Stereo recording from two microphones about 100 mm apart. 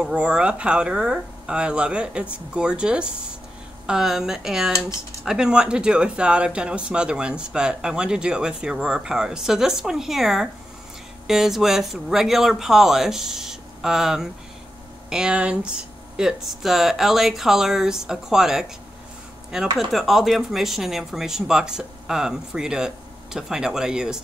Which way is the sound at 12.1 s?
5° right (ahead or behind).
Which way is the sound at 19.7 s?
Centre (ahead or behind).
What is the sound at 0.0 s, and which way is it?
Speech, 10° right (ahead or behind).